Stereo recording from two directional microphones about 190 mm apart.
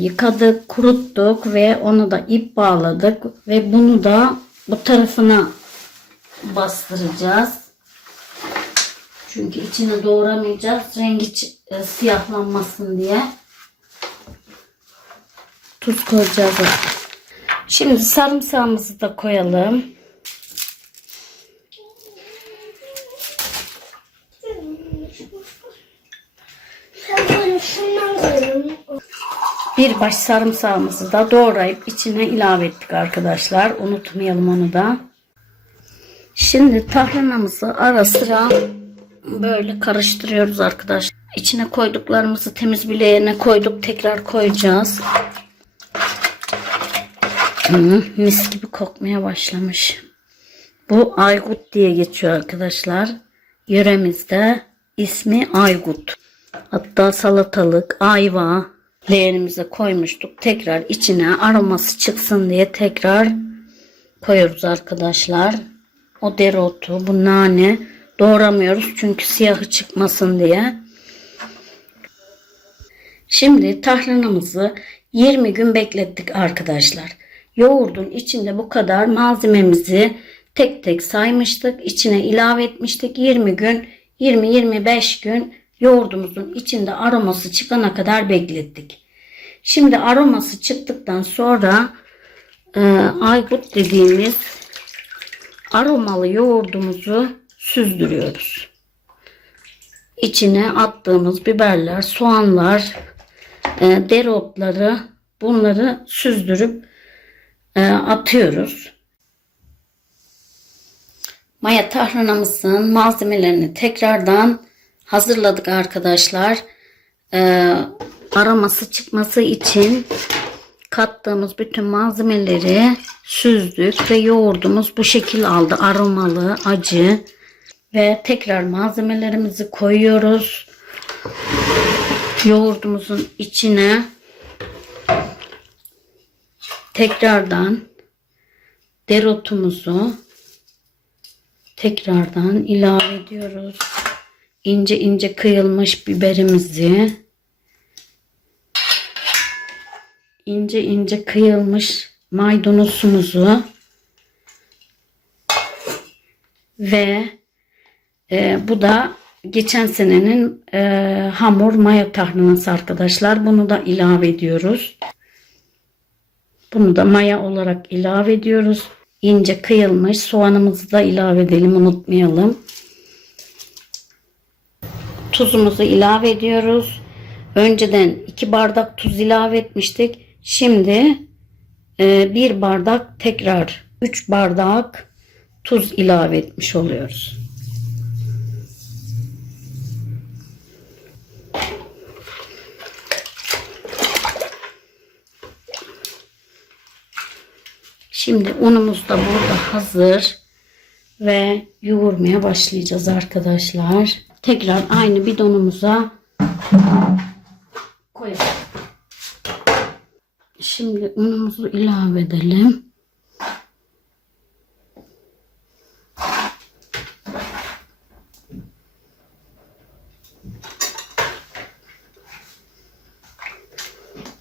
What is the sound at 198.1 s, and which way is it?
Speech, 5° left (ahead or behind).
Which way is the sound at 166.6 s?
Centre (ahead or behind).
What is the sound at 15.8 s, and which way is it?
A woman's voice, 10° right (ahead or behind).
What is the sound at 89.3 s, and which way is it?
Wheeze, 5° right (ahead or behind).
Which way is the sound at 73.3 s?
5° right (ahead or behind).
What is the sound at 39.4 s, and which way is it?
Speech, 35° right (ahead or behind).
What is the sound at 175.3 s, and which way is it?
A woman's voice, centre (ahead or behind).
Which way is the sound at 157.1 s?
Centre (ahead or behind).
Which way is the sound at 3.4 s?
35° left (ahead or behind).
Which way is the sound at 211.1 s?
Centre (ahead or behind).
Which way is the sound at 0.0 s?
5° left (ahead or behind).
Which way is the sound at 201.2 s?
Centre (ahead or behind).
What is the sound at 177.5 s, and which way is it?
A woman's voice, 5° left (ahead or behind).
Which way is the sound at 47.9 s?
Centre (ahead or behind).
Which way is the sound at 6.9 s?
25° left (ahead or behind).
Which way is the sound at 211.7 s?
30° left (ahead or behind).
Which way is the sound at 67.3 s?
5° right (ahead or behind).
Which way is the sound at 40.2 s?
5° right (ahead or behind).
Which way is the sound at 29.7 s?
10° right (ahead or behind).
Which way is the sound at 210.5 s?
15° right (ahead or behind).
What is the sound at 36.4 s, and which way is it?
A woman's voice, 10° right (ahead or behind).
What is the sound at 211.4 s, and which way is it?
Speech, 20° left (ahead or behind).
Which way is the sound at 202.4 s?
25° left (ahead or behind).